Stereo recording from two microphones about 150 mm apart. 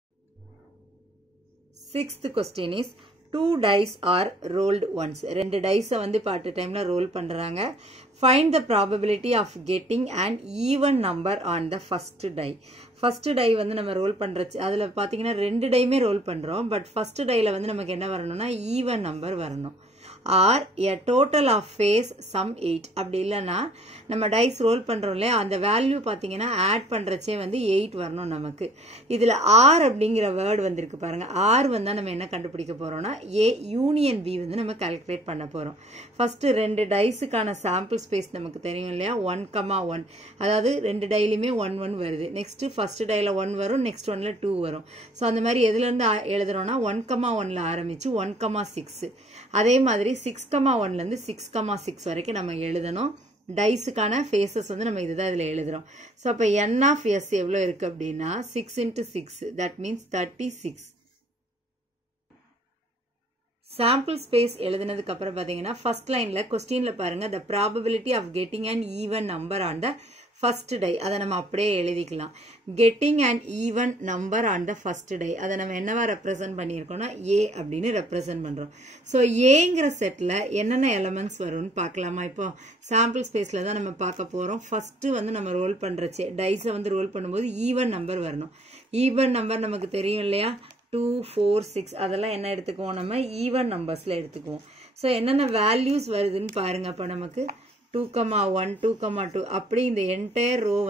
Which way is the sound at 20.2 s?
45° right (ahead or behind).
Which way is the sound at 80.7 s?
50° right (ahead or behind).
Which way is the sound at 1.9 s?
45° right (ahead or behind).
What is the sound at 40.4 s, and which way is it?
Speech, 45° right (ahead or behind).